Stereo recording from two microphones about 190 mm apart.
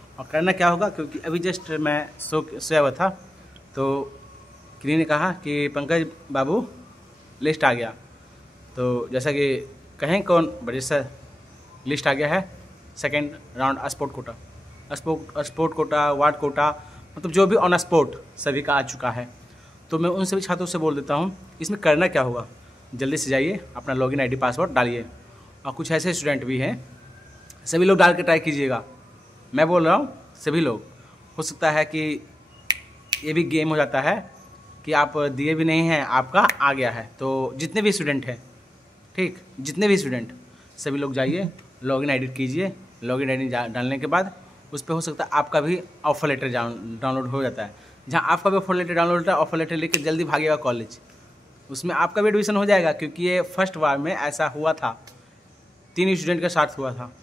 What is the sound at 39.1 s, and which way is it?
A man's voice, centre (ahead or behind).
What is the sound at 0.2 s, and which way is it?
A man's voice, centre (ahead or behind).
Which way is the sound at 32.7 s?
25° right (ahead or behind).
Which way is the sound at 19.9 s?
Centre (ahead or behind).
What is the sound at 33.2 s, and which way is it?
A man's voice, centre (ahead or behind).